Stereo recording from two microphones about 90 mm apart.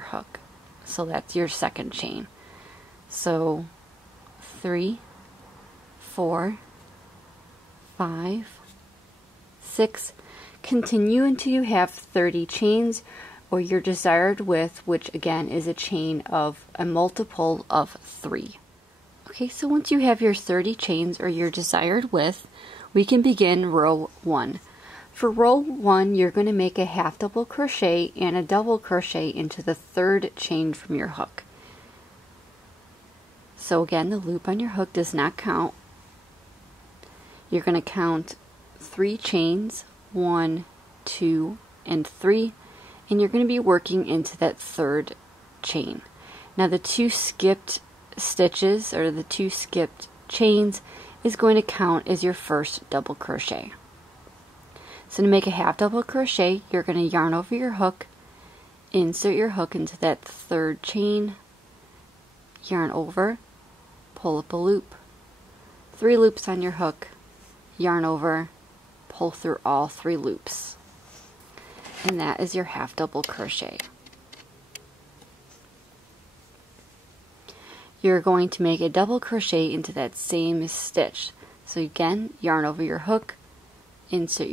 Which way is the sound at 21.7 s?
60° right (ahead or behind).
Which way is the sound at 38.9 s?
5° left (ahead or behind).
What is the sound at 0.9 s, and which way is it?
Speech, 15° right (ahead or behind).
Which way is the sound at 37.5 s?
20° right (ahead or behind).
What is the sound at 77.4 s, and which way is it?
Speech, 15° right (ahead or behind).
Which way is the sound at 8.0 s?
15° right (ahead or behind).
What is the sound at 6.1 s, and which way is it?
Speech, 20° right (ahead or behind).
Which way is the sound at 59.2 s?
20° right (ahead or behind).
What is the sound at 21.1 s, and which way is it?
Speech, 25° right (ahead or behind).